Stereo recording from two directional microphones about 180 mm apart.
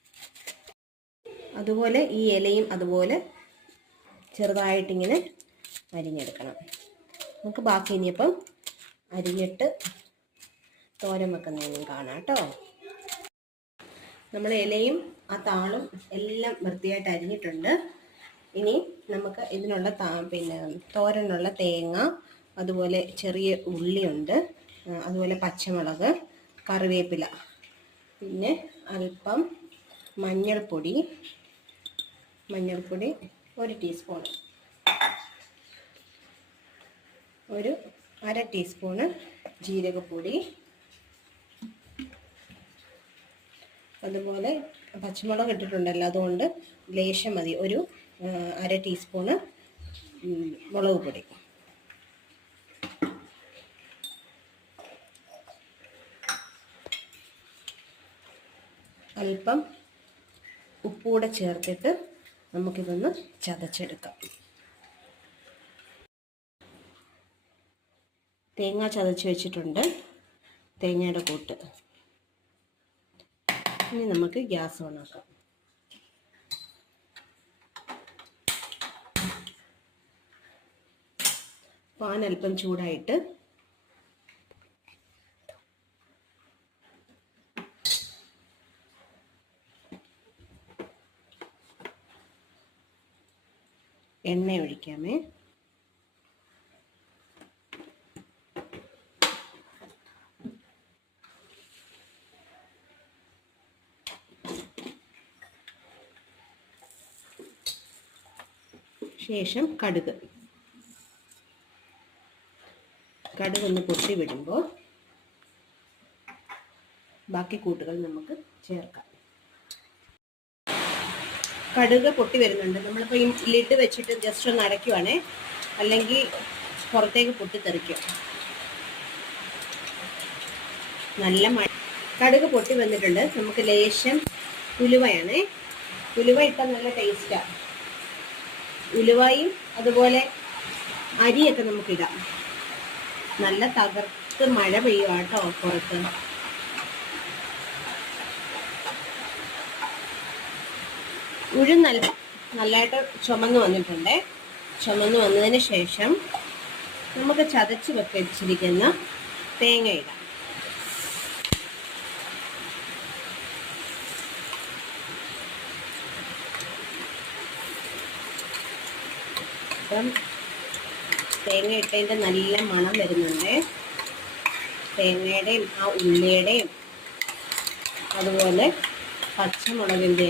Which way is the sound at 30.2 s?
60° right (ahead or behind).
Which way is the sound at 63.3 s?
10° right (ahead or behind).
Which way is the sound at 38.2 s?
55° right (ahead or behind).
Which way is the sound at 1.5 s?
70° right (ahead or behind).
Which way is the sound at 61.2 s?
45° right (ahead or behind).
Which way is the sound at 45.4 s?
50° right (ahead or behind).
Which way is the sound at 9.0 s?
60° right (ahead or behind).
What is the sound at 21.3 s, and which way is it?
A woman's voice, 50° right (ahead or behind).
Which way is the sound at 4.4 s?
50° right (ahead or behind).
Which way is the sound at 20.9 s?
35° right (ahead or behind).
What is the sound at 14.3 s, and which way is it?
A woman's voice, 60° right (ahead or behind).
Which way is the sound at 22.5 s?
50° right (ahead or behind).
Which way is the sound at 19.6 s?
60° right (ahead or behind).